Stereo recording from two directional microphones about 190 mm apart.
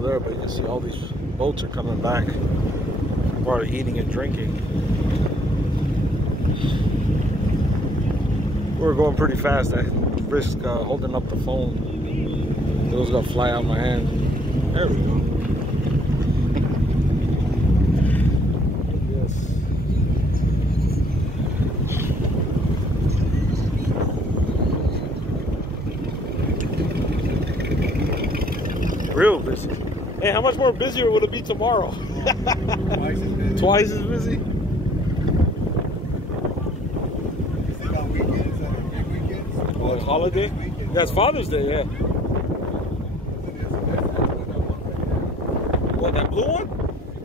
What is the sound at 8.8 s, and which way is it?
Speech, 15° right (ahead or behind).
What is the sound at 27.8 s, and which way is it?
Vehicle, 55° right (ahead or behind).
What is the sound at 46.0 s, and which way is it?
Wind noise, 40° left (ahead or behind).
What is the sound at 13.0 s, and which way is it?
Speech, 25° right (ahead or behind).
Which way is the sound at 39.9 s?
30° left (ahead or behind).